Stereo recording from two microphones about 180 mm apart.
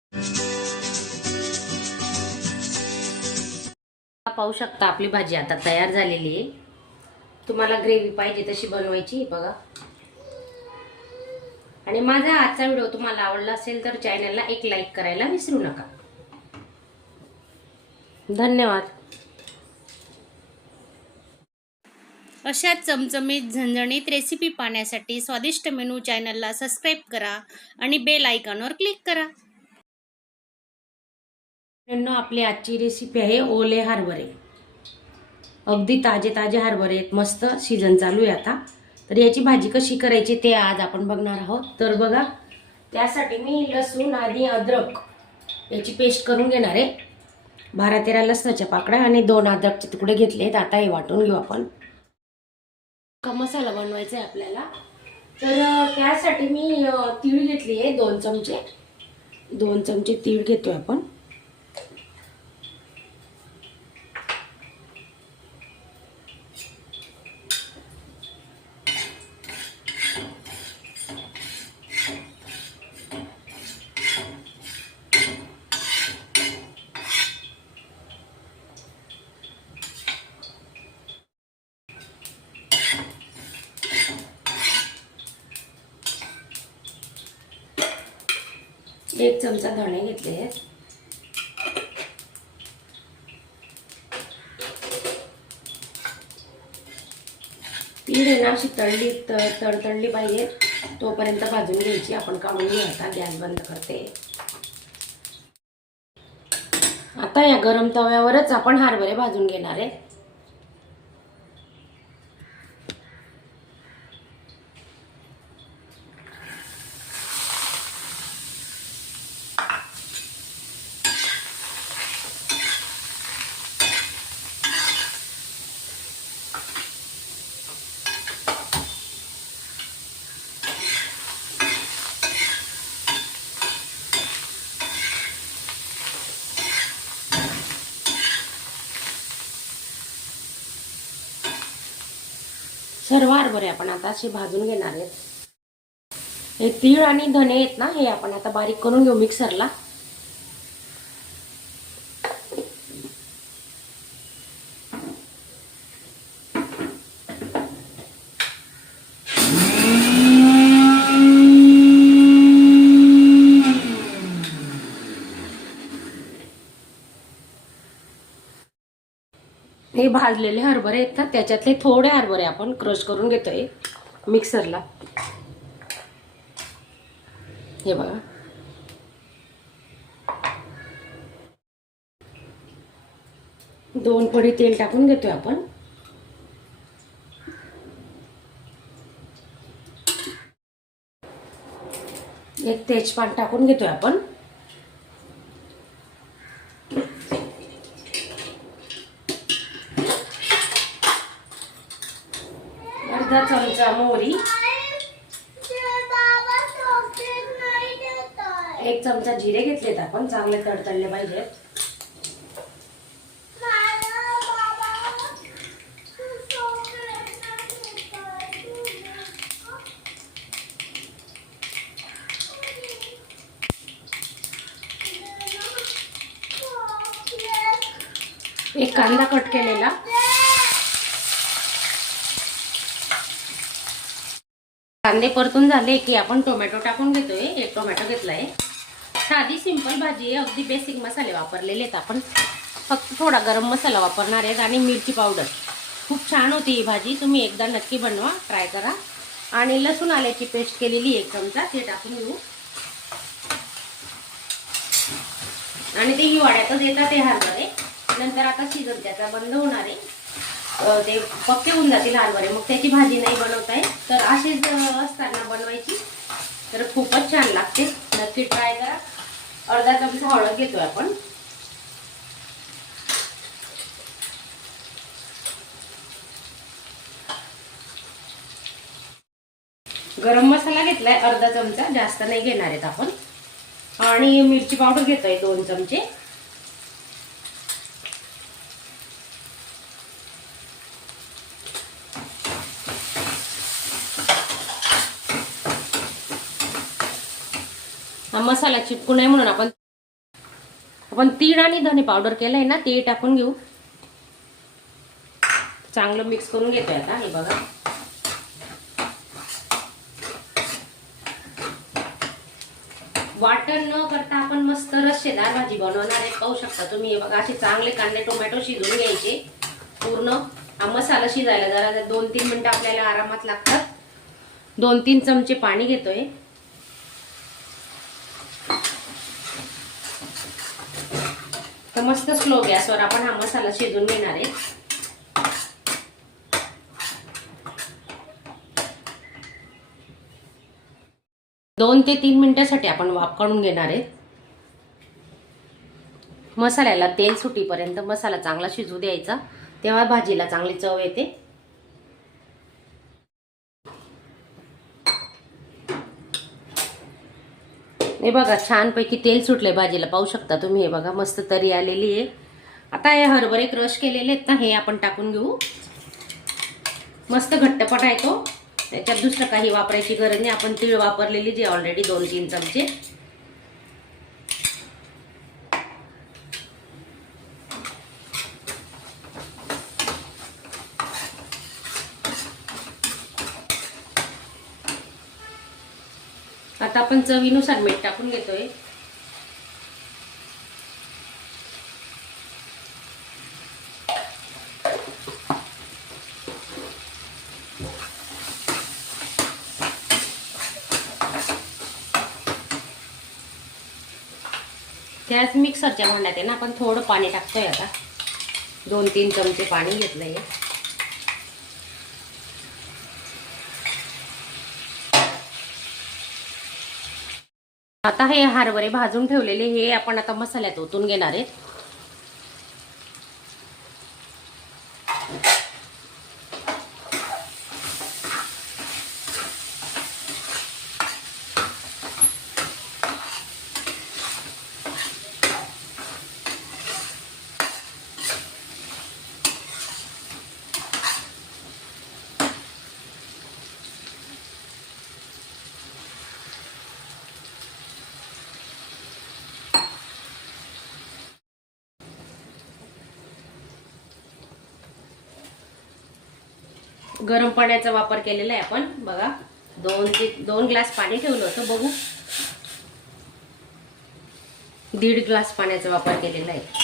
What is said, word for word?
पाहू शकता आपली भाजी आता तयार झालेली आहे। तुम्हाला ग्रेव्ही पाहिजे तशी बनवायची बघा। आणि माझा आजचा व्हिडिओ तुम्हाला आवडला असेल तर चॅनलला एक लाईक करायला विसरू नका। धन्यवाद। अशा चमचमीत झणझणीत रेसिपी पाहण्यासाठी स्वादिष्ट मेनू चॅनलला सबस्क्राइब करा आणि बेल आयकॉनवर क्लिक करा। आपली आजची रेसिपी आहे ओले हरभरे। अगदी ताजे ताजे हरभरे आहेत, मस्त सीजन चालू आहे आता। तर याची भाजी कशी करायची ते आज आपण बघणार आहोत। तर बघा, त्यासाठी मी लसूण आणि अद्रक याची पेस्ट करून घेणार आहे। बारा तेरा लसणाच्या पाकळ्या आणि दोन अद्रकचे तुकडे घेतलेत। आता हे वाटून घेऊ आपण। का मसाला बनवायचा आहे आपल्याला, तर त्यासाठी मी तीळ घेतली आहे दोन चमचे दोन चमचे तीळ घेतोय आपण। एक चमचा धणे घेतले आहेत। तीळ ना अशी तळली तडतडली पाहिजे तोपर्यंत भाजून घ्यायची। आपण काढून घेऊ। आता गॅस बंद करते। आता या गरम तव्यावरच आपण हरभरे भाजून घेणार आहे। सर्व हरभरे आपण आता असे भाजून घेणार आहेत। हे तीळ आणि धणे आहेत ना, हे आपण आता बारीक करून घेऊ मिक्सरला। हे भाजलेले हरभरे आहेत ना, त्याच्यातले थोडे हरभरे आपण क्रश करून घेतोय मिक्सरला। हे बघा, दोन पडी तेल टाकून घेतोय आपण। एक तेजपान टाकून घेतोय आपण। अर्धा चमचा मोहरी, एक चमचा जिरे घेतलेत आपण, चांगले तडतडले पाहिजेत। एक कांदा कट केलेला, कांदे परतून झाले की आपण टोमॅटो टाकून घेतोय. एक टोमॅटो घेतलाय. साधी सिंपल भाजी आहे. अगदी बेसिक मसाले वापरलेले आहेत आपण. फक्त थोडा गरम मसाला वापरणार आहेत आणि मिरची पावडर. खूप छान होती ही भाजी. तुम्ही एकदा नक्की बनवा, ट्राय करा. आणि लसूण आल्याची पेस्ट केलेली एक चमचा ते टाकून घेऊ. आणि ते हिवाळ्यातच येतात ते हरभरे. नंतर आता सीझन त्याचा बंद होणार आहे. ते पक्के होऊन जातील हरभरे. मग त्याची भाजी नाही बनवताय तर अशीच असताना बनवायची तर खूपच छान लागते. नक्की ट्राय करा. अर्धा चमचा हळद घेतोय आपण. गरम मसाला घेतलाय अर्धा चमचा, जास्त नाही घेणार आहेत आपण. आणि मिरची पावडर घेतोय दोन चमचे. हा मसाला चिपकू नये म्हणून आपण आपण तीळ आणि धने पावडर केलंय ना ते टाकून घेऊ. चांगलं मिक्स करून घेतोय आता. हे बघा वाटण न करता आपण मस्त रस्सेदार भाजी बनवणार आहे. पाहू शकता तुम्ही. हे बघा असे चांगले कांदे टोमॅटो शिजवून घ्यायचे पूर्ण. हा मसाला शिजायला जरा दोन तीन मिनिटं आपल्याला आरामात लागतात. दोन तीन चमचे पाणी घेतोय. तर मस्त स्लो गॅसवर आपण हा मसाला शिजवून घेणार आहे. दोन ते तीन मिनिटांसाठी आपण वाफ काढून घेणार आहे. मसाल्याला तेल सुटीपर्यंत मसाला चांगला शिजू द्यायचा, तेव्हा भाजीला चांगली चव येते. हे बघा छानपैकी तेल सुटले भाजीला. पाहू शकता तुम्ही. हे बघा मस्त तरी आलेली आहे. आता हे हरभरे क्रश केलेले आहेत ना हे आपण टाकून घेऊ. मस्त घट्टपणा येतो. त्याच्यात दुसरं काही वापरायची गरज नाही. आपण तीळ वापरलेली जे ऑलरेडी दोन तीन चमचे. आता आपण चवीनुसार मीठ टाकून घेतोय. त्याच मिक्सरच्या भांड्यात आहे ना आपण थोडं पाणी टाकतोय. आता दोन तीन चमचे पाणी घेतलंय. आता हे हरभरे भाजून ठेवलेले हे आपण आता मसाल्यात ओतून घेणार आहे. गरम पाण्याचा वापर केलेला आहे आपण. बघा दोन ते दोन ग्लास पाणी ठेवलं होतं. बघू दीड ग्लास पाण्याचा वापर केलेला आहे.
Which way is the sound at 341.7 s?
30° left (ahead or behind).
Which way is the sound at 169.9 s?
10° left (ahead or behind).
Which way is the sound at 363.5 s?
50° left (ahead or behind).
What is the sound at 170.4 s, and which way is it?
Speech, 45° left (ahead or behind).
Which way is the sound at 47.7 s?
55° left (ahead or behind).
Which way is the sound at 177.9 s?
30° left (ahead or behind).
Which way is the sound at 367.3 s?
75° left (ahead or behind).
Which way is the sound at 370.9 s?
75° left (ahead or behind).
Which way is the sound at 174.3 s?
15° left (ahead or behind).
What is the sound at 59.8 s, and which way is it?
Speech, 35° left (ahead or behind).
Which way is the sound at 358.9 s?
20° left (ahead or behind).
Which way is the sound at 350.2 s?
20° right (ahead or behind).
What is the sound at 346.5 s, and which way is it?
A woman's voice, 5° right (ahead or behind).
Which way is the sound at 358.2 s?
10° right (ahead or behind).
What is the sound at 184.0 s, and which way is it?
A woman's voice, 45° left (ahead or behind).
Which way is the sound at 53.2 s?
30° left (ahead or behind).